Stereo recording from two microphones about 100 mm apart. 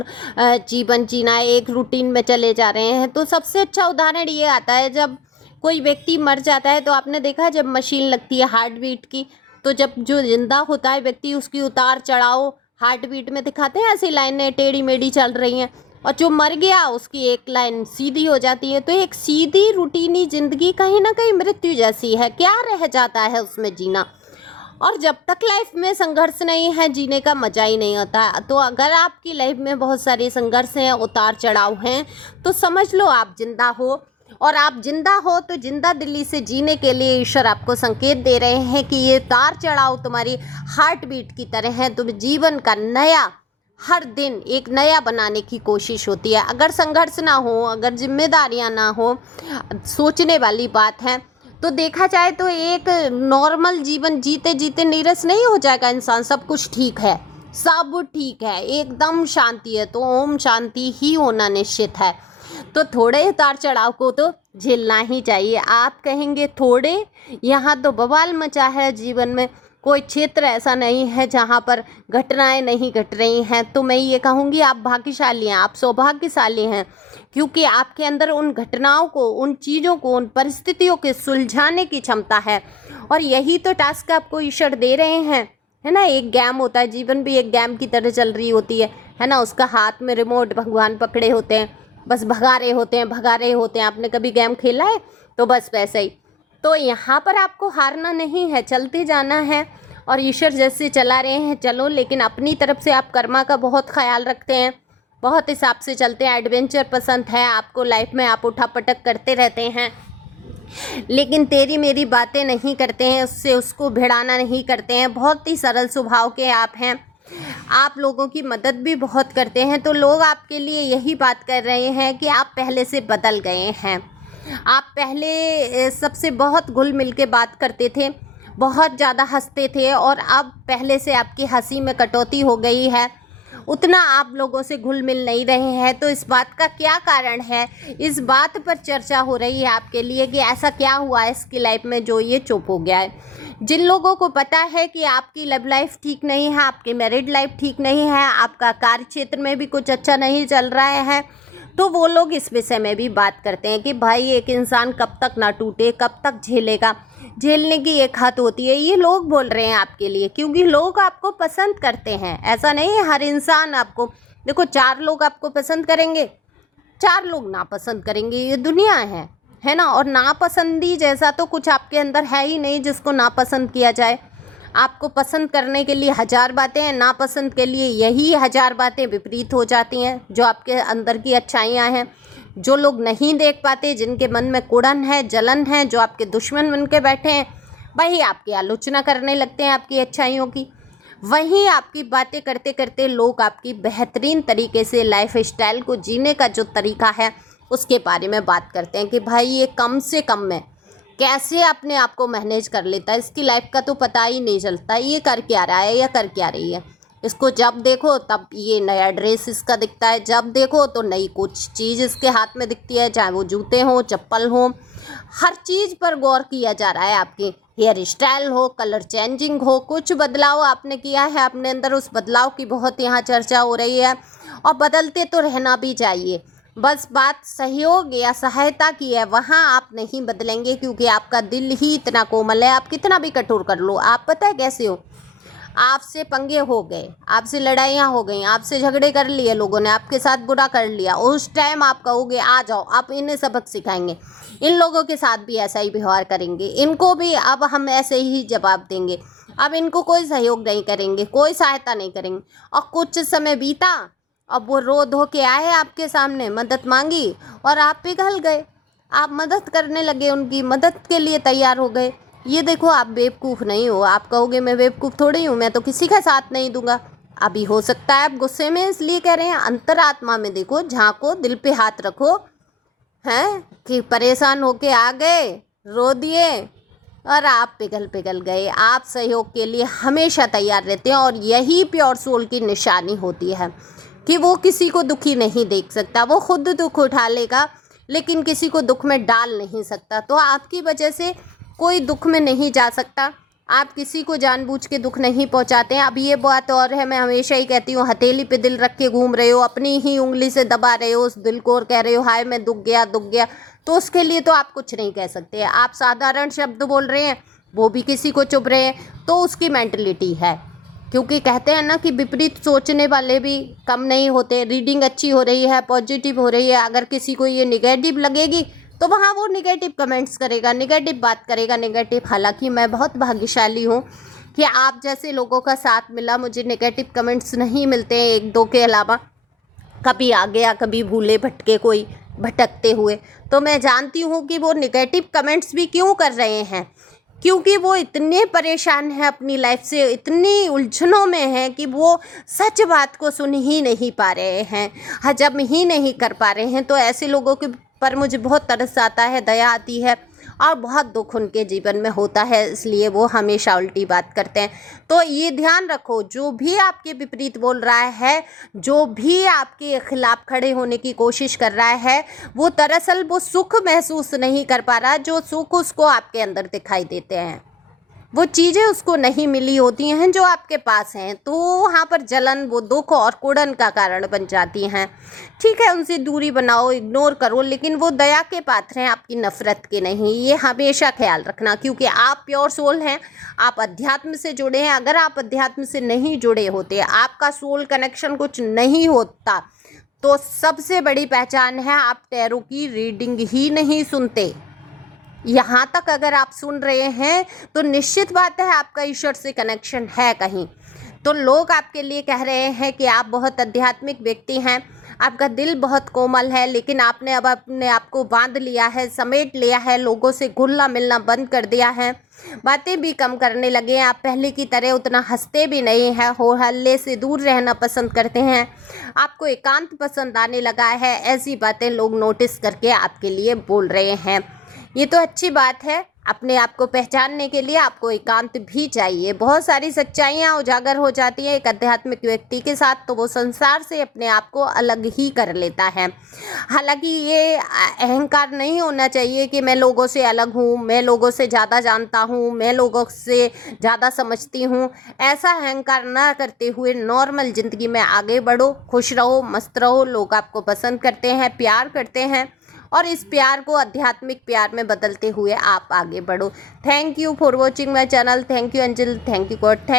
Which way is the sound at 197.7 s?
55° left (ahead or behind).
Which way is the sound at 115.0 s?
30° left (ahead or behind).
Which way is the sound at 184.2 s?
35° left (ahead or behind).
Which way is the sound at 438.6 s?
40° left (ahead or behind).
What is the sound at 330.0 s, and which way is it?
A woman's voice, 10° left (ahead or behind).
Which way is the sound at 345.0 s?
35° left (ahead or behind).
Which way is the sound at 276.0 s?
45° left (ahead or behind).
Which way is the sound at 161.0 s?
25° left (ahead or behind).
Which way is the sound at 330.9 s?
15° left (ahead or behind).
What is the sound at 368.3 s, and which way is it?
A woman's voice, 30° left (ahead or behind).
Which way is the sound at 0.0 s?
50° left (ahead or behind).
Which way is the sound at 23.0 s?
50° left (ahead or behind).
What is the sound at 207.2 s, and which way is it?
A woman's voice, 50° left (ahead or behind).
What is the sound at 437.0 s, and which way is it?
Child singing, 45° left (ahead or behind).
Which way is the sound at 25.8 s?
55° left (ahead or behind).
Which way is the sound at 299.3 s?
35° left (ahead or behind).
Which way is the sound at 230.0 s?
45° left (ahead or behind).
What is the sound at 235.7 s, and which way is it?
A woman's voice, 50° left (ahead or behind).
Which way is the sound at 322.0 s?
50° left (ahead or behind).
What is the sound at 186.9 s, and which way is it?
A woman's voice, 35° left (ahead or behind).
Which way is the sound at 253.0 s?
45° left (ahead or behind).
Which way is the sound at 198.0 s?
40° left (ahead or behind).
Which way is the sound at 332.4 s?
30° left (ahead or behind).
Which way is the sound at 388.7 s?
40° left (ahead or behind).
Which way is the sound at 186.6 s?
20° left (ahead or behind).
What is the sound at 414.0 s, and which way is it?
A woman's voice, 45° left (ahead or behind).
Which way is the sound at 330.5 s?
30° left (ahead or behind).